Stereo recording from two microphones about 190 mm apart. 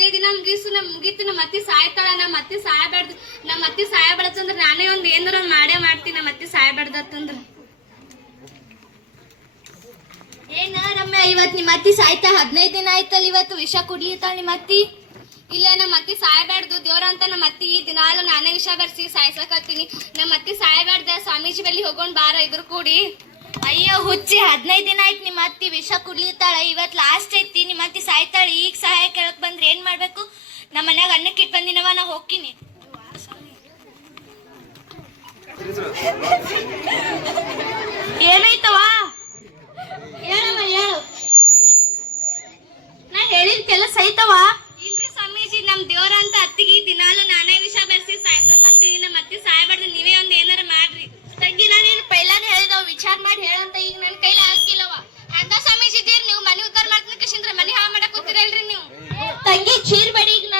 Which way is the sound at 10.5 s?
75° right (ahead or behind).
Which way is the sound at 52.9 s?
40° right (ahead or behind).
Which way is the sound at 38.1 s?
20° right (ahead or behind).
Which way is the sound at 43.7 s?
20° right (ahead or behind).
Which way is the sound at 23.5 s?
40° right (ahead or behind).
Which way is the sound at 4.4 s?
80° right.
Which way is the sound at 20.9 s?
20° right (ahead or behind).